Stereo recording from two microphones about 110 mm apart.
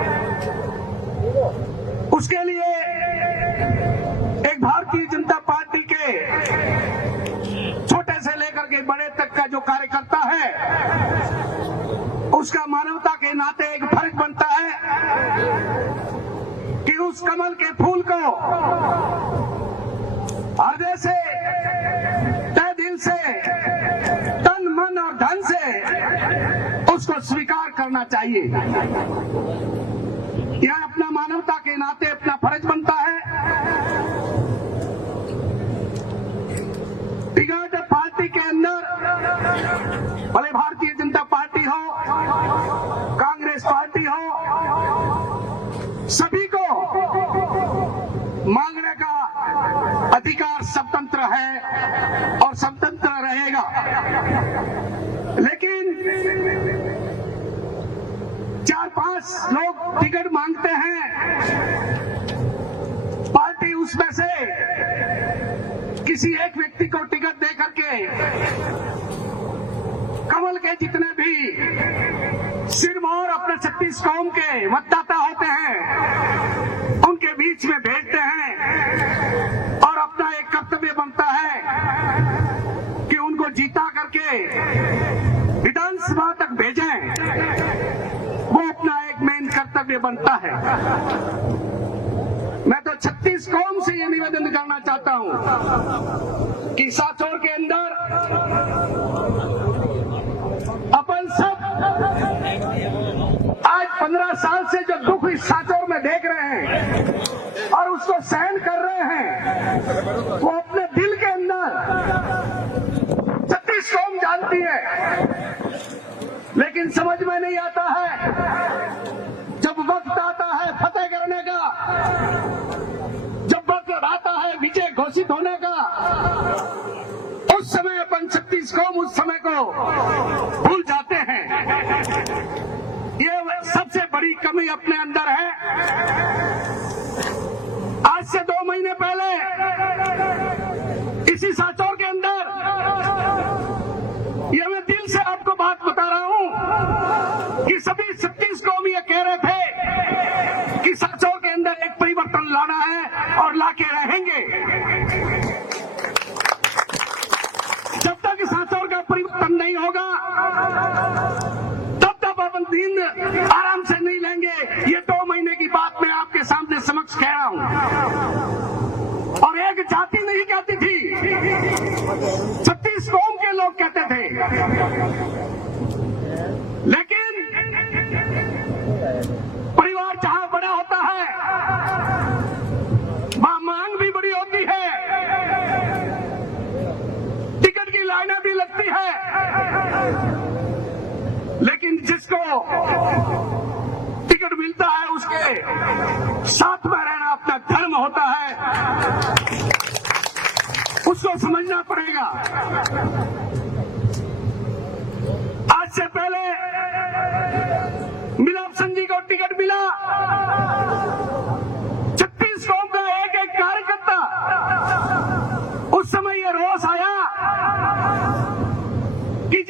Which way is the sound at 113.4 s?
15° right (ahead or behind).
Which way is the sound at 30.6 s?
35° right (ahead or behind).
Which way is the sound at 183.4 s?
25° right (ahead or behind).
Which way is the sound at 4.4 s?
30° right (ahead or behind).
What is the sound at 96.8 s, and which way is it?
A man's voice, 55° right (ahead or behind).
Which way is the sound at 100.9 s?
50° right (ahead or behind).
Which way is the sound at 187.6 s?
25° right (ahead or behind).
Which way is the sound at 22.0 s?
40° right (ahead or behind).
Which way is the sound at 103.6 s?
10° right (ahead or behind).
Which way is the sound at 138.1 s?
25° right (ahead or behind).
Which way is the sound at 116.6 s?
10° right (ahead or behind).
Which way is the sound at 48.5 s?
35° right (ahead or behind).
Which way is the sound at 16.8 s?
30° right (ahead or behind).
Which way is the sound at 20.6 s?
35° right (ahead or behind).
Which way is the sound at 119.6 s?
40° right (ahead or behind).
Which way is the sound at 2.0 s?
30° right (ahead or behind).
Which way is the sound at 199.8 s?
45° right (ahead or behind).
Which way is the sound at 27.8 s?
50° right (ahead or behind).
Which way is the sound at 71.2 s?
35° right (ahead or behind).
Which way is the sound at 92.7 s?
35° right (ahead or behind).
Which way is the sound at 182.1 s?
30° right (ahead or behind).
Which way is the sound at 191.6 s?
25° right (ahead or behind).